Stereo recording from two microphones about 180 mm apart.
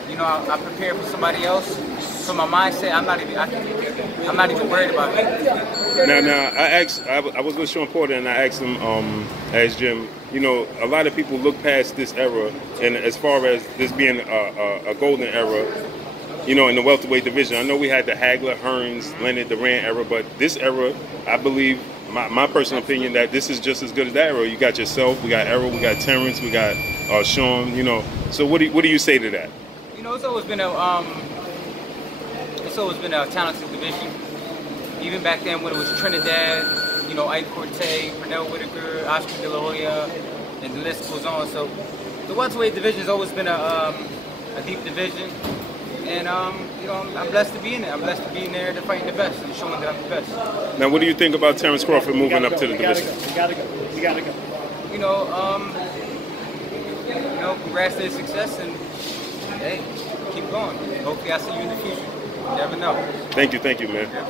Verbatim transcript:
You know, I, I prepare for somebody else. So my mindset, I'm not even, I, I'm not even worried about it. Now, now, I asked, I, I was with Sean Porter, and I asked him, um, as Jim, you know, a lot of people look past this era, and as far as this being a, a, a golden era, you know, in the welterweight division. I know we had the Hagler, Hearns, Leonard, Durant era, but this era, I believe, my, my personal opinion, that this is just as good as that era. You got yourself, we got Errol, we got Terrence, we got uh, Sean, you know. So what do you, what do you say to that? You know, it's always been a, um, it's always been a talented division. Even back then when it was Trinidad, you know, Ike Cortez, Pernell Whitaker, Oscar De La Hoya, and the list goes on. So the welterweight division has always been a, um, a deep division. And, um, you know, I'm, I'm blessed to be in it. I'm blessed to be in there to fight the best and showing that I'm the best. Now, what do you think about Terrence Crawford moving up go. to the we division? Go. We gotta go. We gotta go. You know, um, you know, congrats to his success, and hey, keep going. Hopefully I see you in the future. You never know. Thank you, thank you, man.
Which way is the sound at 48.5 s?
Centre (ahead or behind).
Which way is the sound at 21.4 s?
5° right (ahead or behind).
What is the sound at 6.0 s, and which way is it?
A man's voice, 5° right (ahead or behind).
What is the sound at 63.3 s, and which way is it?
Speech, 5° right (ahead or behind).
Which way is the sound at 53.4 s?
50° right (ahead or behind).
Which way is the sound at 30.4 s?
Centre (ahead or behind).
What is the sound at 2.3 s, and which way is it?
Speech, centre (ahead or behind).